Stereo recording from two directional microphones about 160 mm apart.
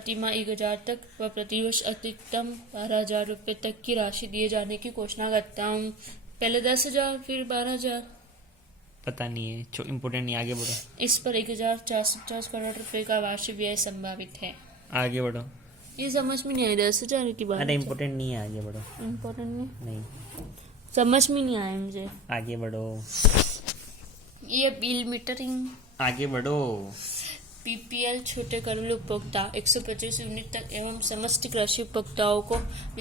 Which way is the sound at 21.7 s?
15° right (ahead or behind).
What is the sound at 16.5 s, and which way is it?
A woman's voice, 80° right.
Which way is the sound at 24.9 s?
30° right (ahead or behind).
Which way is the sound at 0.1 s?
60° right (ahead or behind).